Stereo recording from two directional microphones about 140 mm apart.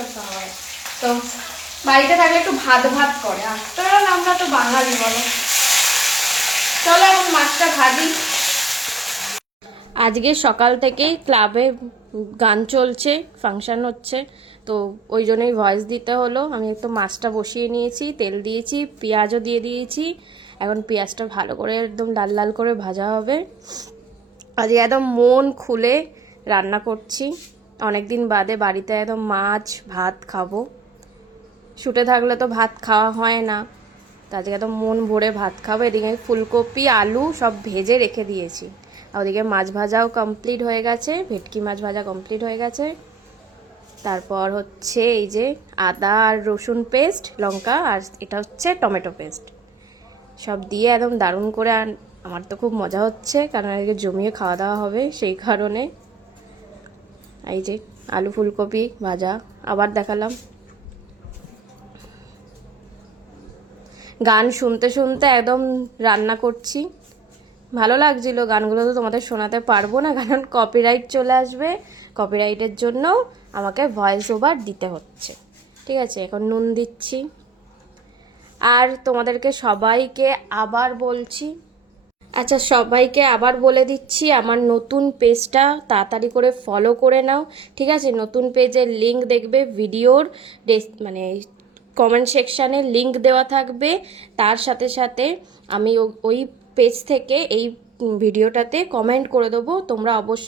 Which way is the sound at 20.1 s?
35° right (ahead or behind).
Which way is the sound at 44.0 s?
25° right (ahead or behind).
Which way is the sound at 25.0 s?
15° right (ahead or behind).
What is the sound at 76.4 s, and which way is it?
A woman's voice, 20° right (ahead or behind).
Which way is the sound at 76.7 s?
35° right (ahead or behind).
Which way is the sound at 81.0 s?
40° right (ahead or behind).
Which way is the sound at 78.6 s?
30° right (ahead or behind).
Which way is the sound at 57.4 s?
30° right (ahead or behind).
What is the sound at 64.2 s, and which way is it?
A woman's voice, 25° right (ahead or behind).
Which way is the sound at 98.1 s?
65° right (ahead or behind).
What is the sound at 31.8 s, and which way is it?
A woman's voice, 30° right (ahead or behind).